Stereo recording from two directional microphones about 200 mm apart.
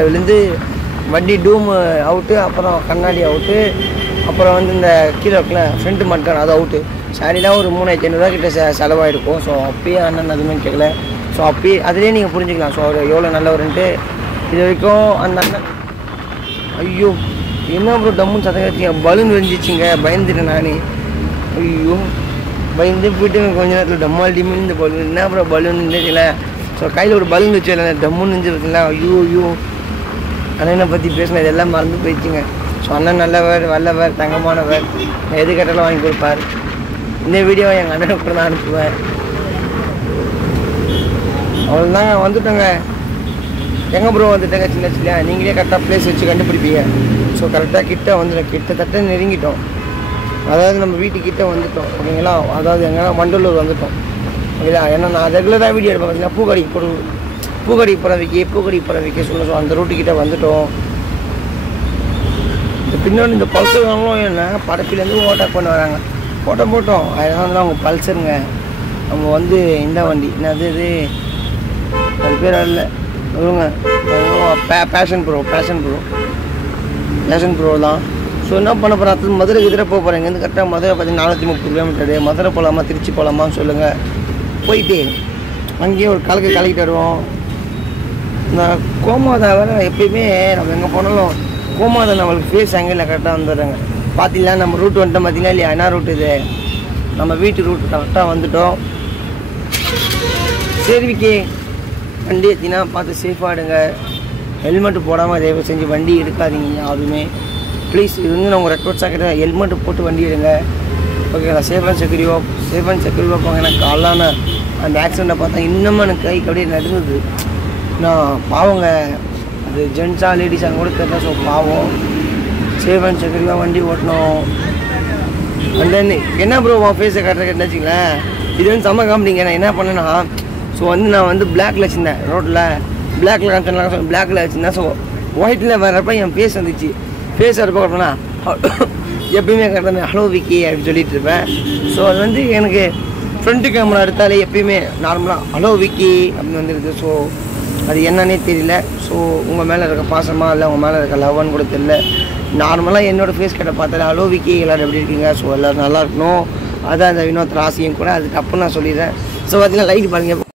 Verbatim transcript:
அதுலேருந்து வண்டி டூமு அவுட்டு, அப்புறம் கண்ணாடி அவுட்டு, அப்புறம் வந்து இந்த கீழே இருக்குல்ல ஃப்ரண்ட்டு மட்கான் அது அவுட்டு. சாரிலாம் ஒரு மூணாயிரத்தி ஐநூறுரூவா கிட்ட செ செலவாகிருக்கும். ஸோ அப்பயே அண்ணன் அதுவுமே கேட்கல. ஸோ அப்பயே அதுலேயே நீங்கள் புரிஞ்சுக்கலாம் ஸோ அவர் எவ்வளோ நல்லவருன்ட்டு. இது வரைக்கும் அந்த அண்ணன் ஐயோ என்ன அப்புறம் டம்முன்னு சத்தம் வச்சிங்க, பலூன் வெஞ்சிச்சிங்க, பயந்துட்டேன் நானே. ஐயோ பயந்து போய்ட்டு கொஞ்ச நேரத்தில் டம்மால் டிமின்னு இந்த பலூன் என்ன அப்புறம் பலூன் இருந்துச்சுல. ஸோ கையில் ஒரு பலூன் வச்சு இல்லை டம்முன்னு இருந்துச்சு பார்த்தீங்களா. ஐயோ ஐயோ அண்ணனை பற்றி பேசினது எல்லாம் மறந்து போயிடுச்சுங்க. ஸோ அண்ணன் நல்லவர், வல்லவர், தங்கமானவர், எது கேட்டாலும் வாங்கி கொடுப்பார். இந்த வீடியோவை எங்கள் அண்ணனை கூட தான் அனுப்புவேன். அவ்வளோதாங்க வந்துட்டோங்க. எங்கே ப்ரோ வந்துட்டாங்க சின்ன சின்ன நீங்களே கரெக்டாக ப்ளேஸ் வச்சு கண்டுபிடிப்பீங்க. ஸோ கரெக்டாக கிட்ட வந்துடும், கிட்டத்தட்ட நெருங்கிட்டோம். அதாவது நம்ம வீட்டுக்கிட்ட வந்துட்டோம் ஓகேங்களா. அதாவது எங்கன்னா வண்டலூர் வந்துட்டோம் ஓகேங்களா. ஏன்னா நான் ரெகுலராக வீடியோ எடுப்பேன் பார்த்தீங்கன்னா பூக்கடிக்கு போகிற பூக்கடிக்கு போகிறவைக்கு பூக்கடிக்கு போகிறவைக்கு சொல்ல. ஸோ அந்த ரூட்டுக்கிட்ட வந்துட்டோம். இந்த பின்னாடி இந்த பல்சர்களும் என்ன படப்பிலேருந்து ஓட்டர் பண்ண வராங்க. ஓட்ட போட்டோம் அதெல்லாம் வந்து அவங்க பல்சருங்க. அவங்க வந்து இந்த வண்டி என்னது இது அது பேர் இல்லை சொல்லுங்க பே fashion bro fashion bro fashion bro தான். ஸோ என்ன பண்ண போகிறேன் அடுத்தது மதுரை எதிர போக போகிறேன். இங்கேருந்து கரெக்டாக மதுரை பார்த்தீங்கன்னா நானூற்றி முப்பது கிலோமீட்டரு. மதுரை போகலாமா திருச்சி போகலாமான்னு சொல்லுங்கள். போயிட்டு அங்கேயே ஒரு கலக்கு கலக்கிட்டு வருவோம். இந்த கோமாதா வேறு எப்பயுமே நம்ம எங்கே போனாலும் கோமாதா நம்மளுக்கு ஃபேஸ் ஆங்கிளில் கரெக்டாக வந்துடுறாங்க. பார்த்தீங்களா நம்ம ரூட் வந்துட்டோம் பார்த்தீங்களா இல்லையா. என்ன ரூட் இது நம்ம வீட்டு ரூட் கரெக்டாக வந்துட்டோம். சரி விக்கி வண்டி ஏற்றினா பார்த்து சேஃபாக எடுங்க. ஹெல்மெட்டு போடாமல் தயவு செஞ்சு வண்டி எடுக்காதீங்க யாருமே ப்ளீஸ். இது வந்து நான் உங்கள் ரெக்வஸ்டாக கேட்டேன், ஹெல்மெட்டு போட்டு வண்டி எடுங்க ஓகேங்களா. சேஃப் அண்ட் செக்யூரிவா சேஃப் அண்ட் செக்யூரிவா போங்க. எனக்கு காலான அந்த ஆக்சிடெண்ட்டை பார்த்தா இன்னமும் எனக்கு கைக்கு அப்படியே நடந்தது. நான் பாவங்க அது ஜென்ஸாக லேடிஸாக கூட தெரியல. ஸோ பாவம் சேஃப் அண்ட் செக்யூரிவா வண்டி ஓட்டணும். அண்ட் தென் என்ன ப்ரோ உன் ஃபேஸை கட்டுற கேட்டு வச்சிங்களேன். இது வந்து செம்ம காமெடிங்க. நான் என்ன பண்ணேன்னா ஸோ வந்து நான் வந்து பிளாக்ல வச்சுருந்தேன் ரோட்டில் பிளாக்ல காமிச்சேன் பிளாக்ல வச்சுருந்தேன். ஸோ ஒயிட்டில் வர்றப்ப என் ஃபேஸ் வந்துச்சு. ஃபேஸ் வரப்போ கட்டணா எப்பயுமே கரெக்டாக ஹலோ விக்கி அப்படின்னு சொல்லிட்டு இருப்பேன். ஸோ அது வந்து எனக்கு ஃப்ரண்ட்டு கேமரா எடுத்தாலே எப்பயுமே நார்மலாக ஹலோ விக்கி அப்படின்னு வந்துடுது. ஸோ அது என்னன்னே தெரியல. ஸோ உங்கள் மேலே இருக்க பாசமாக இல்லை உங்கள் மேலே இருக்க லவ்வான்னு கூட தெரியல. நார்மலாக என்னோடய ஃபேஸ் கிட்ட பார்த்தாலே ஹலோ விக்கி எல்லோரும் எப்படி இருக்கீங்க. ஸோ எல்லோரும் நல்லா இருக்கணும். அதான் அந்த வினோத் ராசியும் கூட அதுக்கு அப்போ நான் சொல்லிடுறேன். ஸோ பார்த்தீங்கன்னா லைட் பாருங்கள்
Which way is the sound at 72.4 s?
Centre (ahead or behind).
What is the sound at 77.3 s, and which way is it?
Speech, centre (ahead or behind).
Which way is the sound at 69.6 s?
5° right (ahead or behind).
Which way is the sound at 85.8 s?
25° right (ahead or behind).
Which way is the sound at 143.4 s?
5° right (ahead or behind).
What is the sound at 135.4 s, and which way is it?
Speech, 10° right (ahead or behind).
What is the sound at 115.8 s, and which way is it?
Speech, centre (ahead or behind).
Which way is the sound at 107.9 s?
Centre (ahead or behind).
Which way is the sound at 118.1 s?
10° right (ahead or behind).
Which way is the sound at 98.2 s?
10° right (ahead or behind).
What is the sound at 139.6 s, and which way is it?
Speech, centre (ahead or behind).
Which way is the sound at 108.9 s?
10° right (ahead or behind).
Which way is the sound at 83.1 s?
Centre (ahead or behind).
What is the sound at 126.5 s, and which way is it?
Speech, 5° right (ahead or behind).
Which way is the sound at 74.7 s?
5° right (ahead or behind).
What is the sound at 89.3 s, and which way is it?
Speech, 10° right (ahead or behind).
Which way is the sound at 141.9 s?
5° left (ahead or behind).